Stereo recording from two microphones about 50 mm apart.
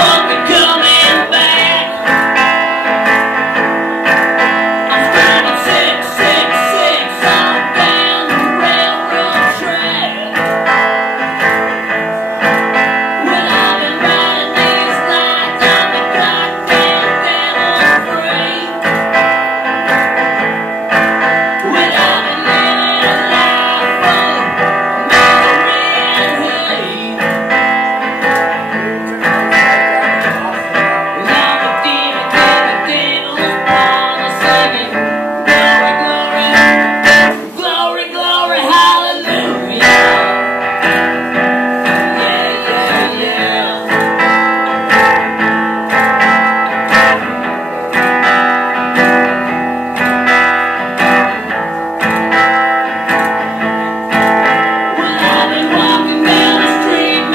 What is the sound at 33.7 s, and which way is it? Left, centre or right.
Music, centre.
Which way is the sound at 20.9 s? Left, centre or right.
Centre.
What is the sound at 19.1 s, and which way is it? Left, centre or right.
Music, centre.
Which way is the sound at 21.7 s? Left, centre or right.
Right.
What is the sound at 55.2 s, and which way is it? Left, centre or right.
Music, right.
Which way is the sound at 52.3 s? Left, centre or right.
Centre.